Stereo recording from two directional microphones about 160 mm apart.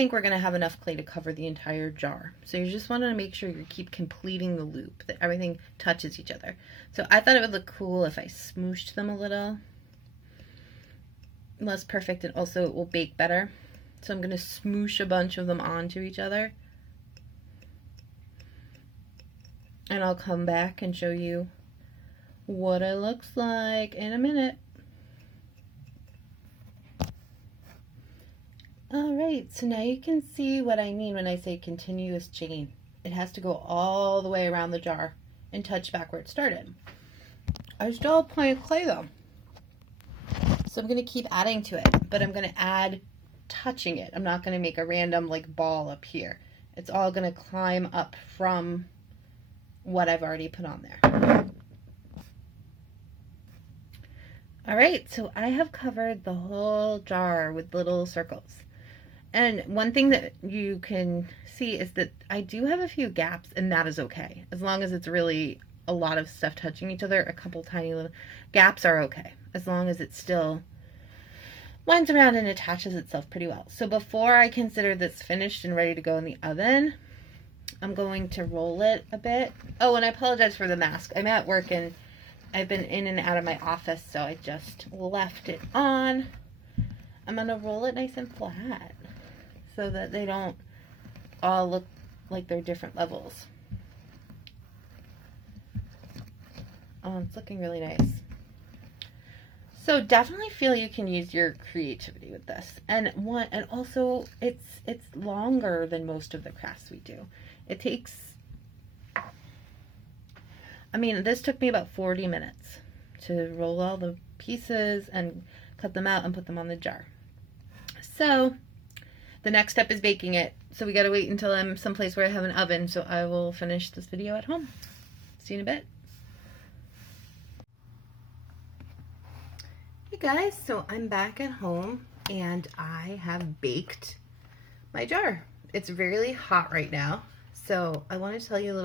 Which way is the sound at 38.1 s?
5° right (ahead or behind).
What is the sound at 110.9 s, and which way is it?
Speech, 45° right (ahead or behind).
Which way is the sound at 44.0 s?
35° right (ahead or behind).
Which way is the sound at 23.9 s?
40° right (ahead or behind).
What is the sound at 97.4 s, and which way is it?
Speech, 20° right (ahead or behind).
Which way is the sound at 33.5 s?
35° right (ahead or behind).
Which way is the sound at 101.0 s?
45° right (ahead or behind).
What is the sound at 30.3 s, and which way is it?
Speech, 35° right (ahead or behind).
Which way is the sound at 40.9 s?
30° right (ahead or behind).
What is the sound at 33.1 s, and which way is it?
Speech, 45° right (ahead or behind).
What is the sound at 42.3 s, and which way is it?
Speech, 45° right (ahead or behind).